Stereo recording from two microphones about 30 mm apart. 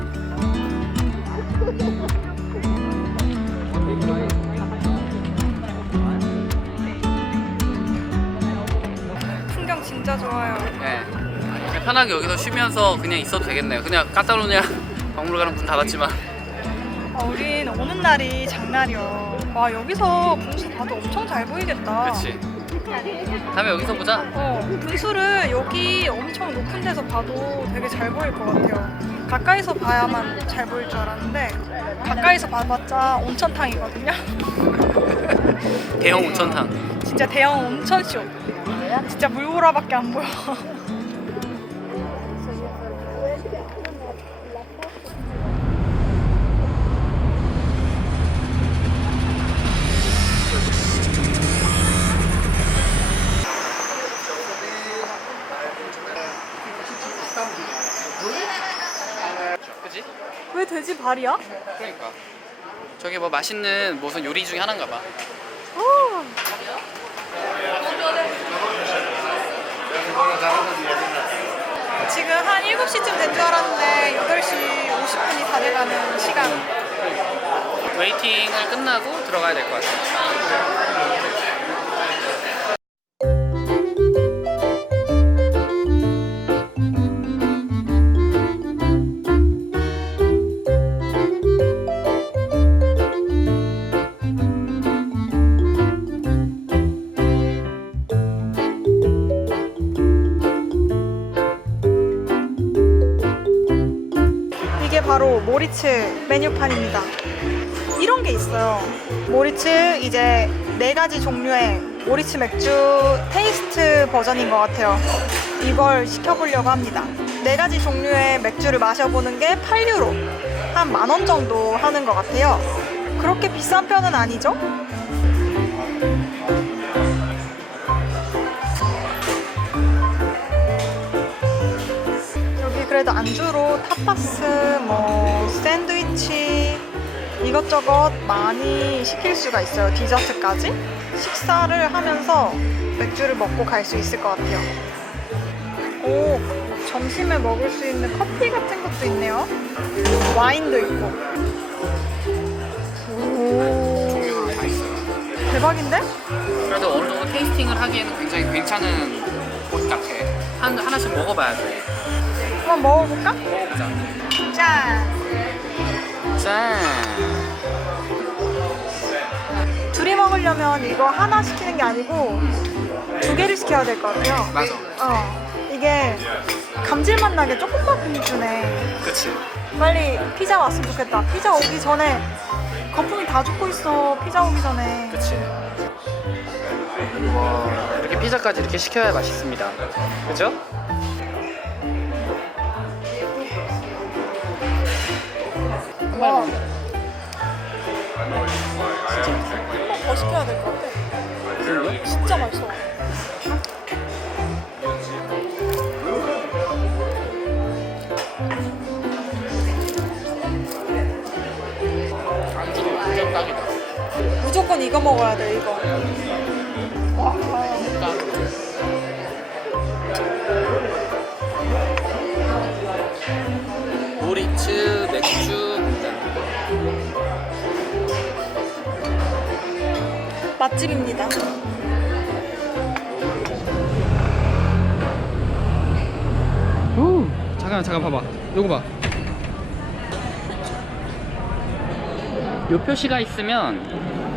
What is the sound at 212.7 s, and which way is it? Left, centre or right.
Music, centre.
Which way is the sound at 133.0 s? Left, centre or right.
Centre.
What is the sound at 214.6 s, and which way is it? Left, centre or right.
Music, centre.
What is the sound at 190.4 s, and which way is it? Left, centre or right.
Speech, left.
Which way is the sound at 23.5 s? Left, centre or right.
Centre.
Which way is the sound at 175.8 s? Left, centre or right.
Right.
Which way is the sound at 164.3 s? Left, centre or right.
Centre.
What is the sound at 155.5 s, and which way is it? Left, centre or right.
Speech, centre.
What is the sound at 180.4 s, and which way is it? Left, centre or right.
Speech, centre.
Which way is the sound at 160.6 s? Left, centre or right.
Centre.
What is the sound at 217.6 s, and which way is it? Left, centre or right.
Speech, centre.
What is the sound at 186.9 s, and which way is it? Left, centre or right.
Speech, centre.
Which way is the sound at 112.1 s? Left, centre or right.
Centre.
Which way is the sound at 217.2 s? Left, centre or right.
Centre.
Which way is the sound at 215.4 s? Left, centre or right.
Centre.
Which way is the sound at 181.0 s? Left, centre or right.
Centre.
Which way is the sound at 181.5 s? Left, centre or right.
Centre.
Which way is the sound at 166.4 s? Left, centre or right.
Centre.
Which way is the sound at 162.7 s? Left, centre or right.
Centre.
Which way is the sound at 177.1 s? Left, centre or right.
Centre.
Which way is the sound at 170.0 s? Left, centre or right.
Right.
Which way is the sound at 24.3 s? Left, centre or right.
Centre.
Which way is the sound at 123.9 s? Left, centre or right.
Centre.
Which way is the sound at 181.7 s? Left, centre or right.
Centre.